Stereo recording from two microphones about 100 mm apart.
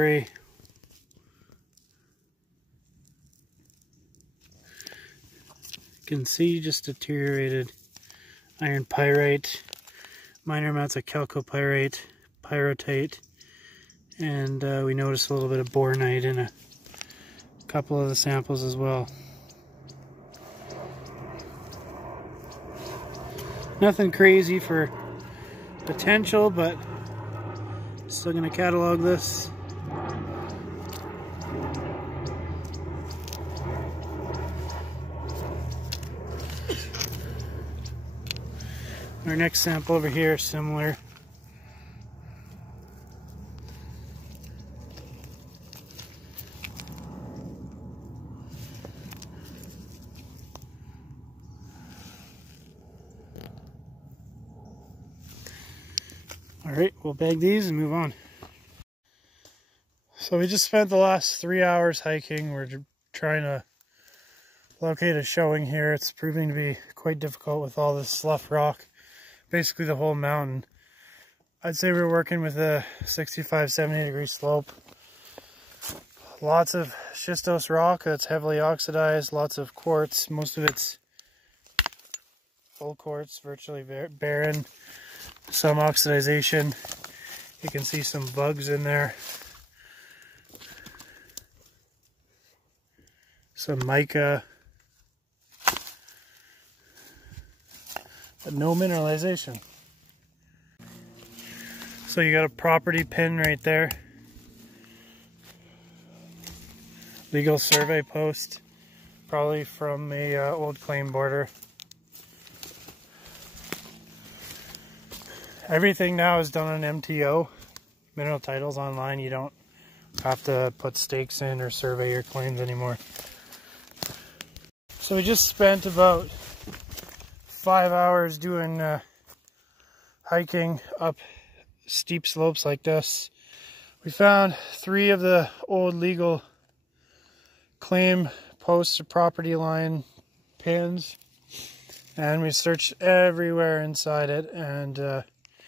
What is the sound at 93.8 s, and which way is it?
Speech, 35° right (ahead or behind).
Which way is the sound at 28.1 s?
25° right (ahead or behind).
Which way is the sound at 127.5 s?
35° right (ahead or behind).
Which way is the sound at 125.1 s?
70° right (ahead or behind).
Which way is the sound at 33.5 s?
45° left (ahead or behind).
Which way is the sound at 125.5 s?
50° right (ahead or behind).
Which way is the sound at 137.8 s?
35° right (ahead or behind).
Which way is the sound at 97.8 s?
35° right (ahead or behind).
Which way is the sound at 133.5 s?
45° right (ahead or behind).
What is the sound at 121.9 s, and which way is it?
Speech, 40° right (ahead or behind).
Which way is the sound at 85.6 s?
20° right (ahead or behind).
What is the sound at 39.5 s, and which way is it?
Speech, 20° right (ahead or behind).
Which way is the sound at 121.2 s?
60° right (ahead or behind).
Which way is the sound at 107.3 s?
20° right (ahead or behind).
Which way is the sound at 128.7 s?
15° right (ahead or behind).